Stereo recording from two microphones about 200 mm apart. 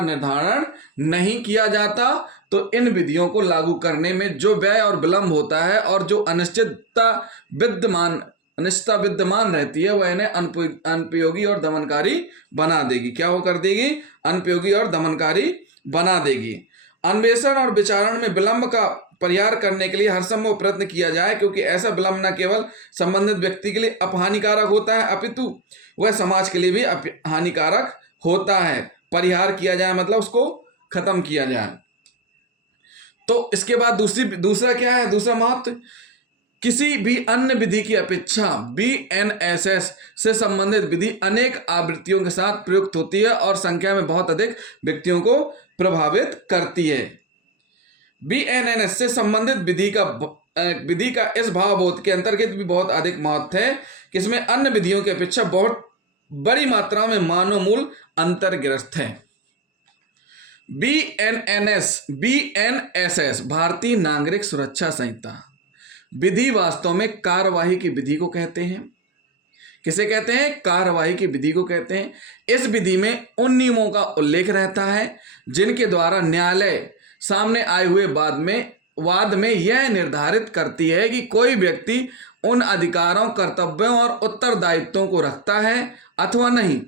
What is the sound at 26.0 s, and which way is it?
Speech, 40° right (ahead or behind).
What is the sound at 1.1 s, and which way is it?
Speech, 45° right (ahead or behind).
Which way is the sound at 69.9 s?
60° right (ahead or behind).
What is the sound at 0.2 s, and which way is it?
Speech, 30° right (ahead or behind).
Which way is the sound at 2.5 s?
60° right (ahead or behind).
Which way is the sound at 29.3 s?
40° right (ahead or behind).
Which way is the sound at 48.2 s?
40° right (ahead or behind).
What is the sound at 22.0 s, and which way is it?
Speech, 40° right (ahead or behind).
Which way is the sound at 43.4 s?
65° right (ahead or behind).